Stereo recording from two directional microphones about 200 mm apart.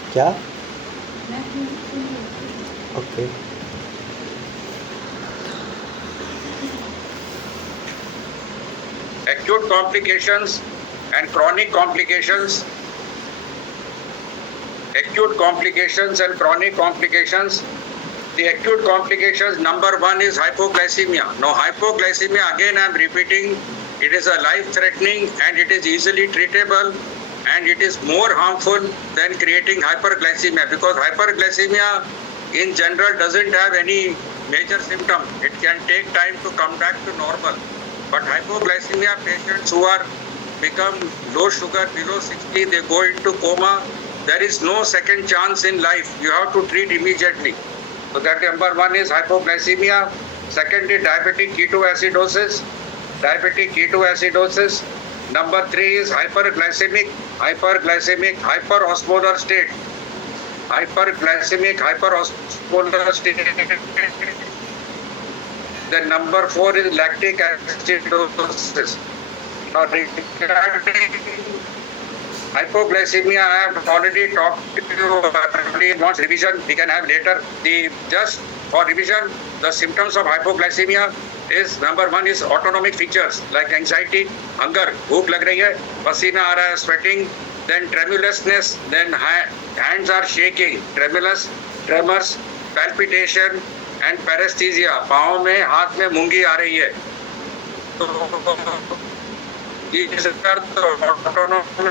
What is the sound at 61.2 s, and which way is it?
Speech, 50° left (ahead or behind).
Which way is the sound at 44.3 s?
50° left (ahead or behind).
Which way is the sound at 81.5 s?
50° left (ahead or behind).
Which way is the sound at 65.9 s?
50° left (ahead or behind).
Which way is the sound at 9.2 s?
50° left (ahead or behind).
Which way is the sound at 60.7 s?
45° left (ahead or behind).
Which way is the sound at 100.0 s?
50° left (ahead or behind).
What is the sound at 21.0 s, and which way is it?
Speech, 50° left (ahead or behind).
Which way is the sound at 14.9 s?
50° left (ahead or behind).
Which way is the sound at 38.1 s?
50° left (ahead or behind).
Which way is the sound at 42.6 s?
50° left (ahead or behind).